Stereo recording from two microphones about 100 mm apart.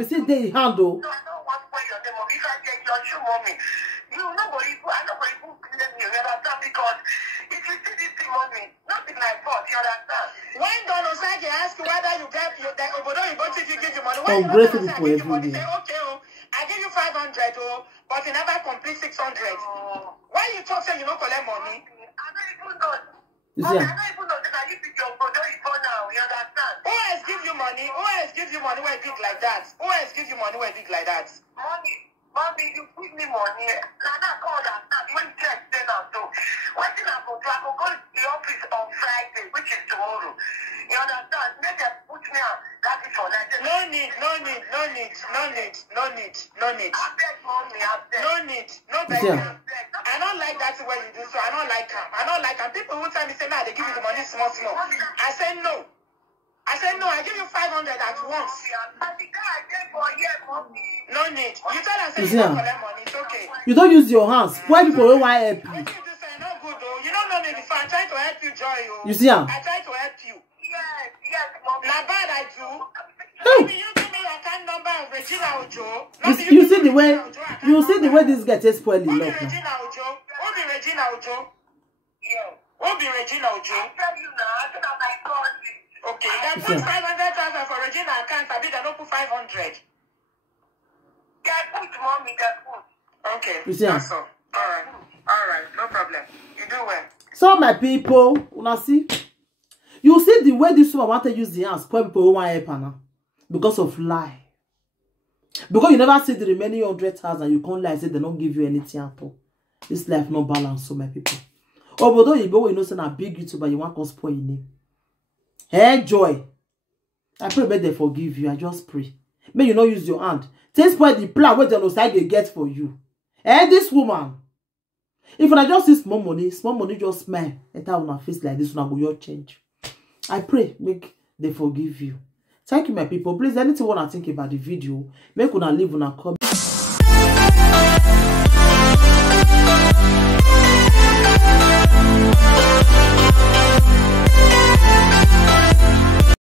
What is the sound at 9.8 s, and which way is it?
A man's voice, 35° right (ahead or behind).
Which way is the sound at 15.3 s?
30° right (ahead or behind).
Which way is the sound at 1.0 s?
35° right (ahead or behind).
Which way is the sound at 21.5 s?
30° right (ahead or behind).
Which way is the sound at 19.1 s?
30° right (ahead or behind).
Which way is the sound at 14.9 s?
30° right (ahead or behind).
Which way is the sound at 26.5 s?
30° right (ahead or behind).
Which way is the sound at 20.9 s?
30° right (ahead or behind).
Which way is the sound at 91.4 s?
25° right (ahead or behind).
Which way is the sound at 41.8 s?
30° right (ahead or behind).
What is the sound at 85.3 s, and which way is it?
Music, 25° right (ahead or behind).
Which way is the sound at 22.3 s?
30° right (ahead or behind).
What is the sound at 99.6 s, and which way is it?
Speech, 5° left (ahead or behind).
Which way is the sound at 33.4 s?
30° right (ahead or behind).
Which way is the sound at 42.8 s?
30° right (ahead or behind).